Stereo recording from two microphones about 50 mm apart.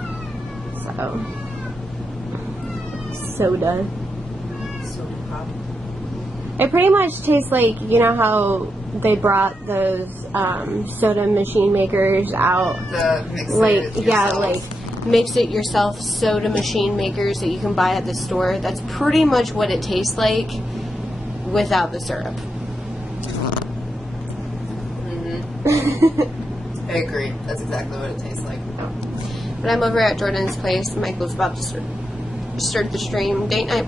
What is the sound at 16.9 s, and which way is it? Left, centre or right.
A woman's voice, centre.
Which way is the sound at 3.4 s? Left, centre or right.
Right.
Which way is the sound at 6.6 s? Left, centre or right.
Right.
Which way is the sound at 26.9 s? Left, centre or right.
Centre.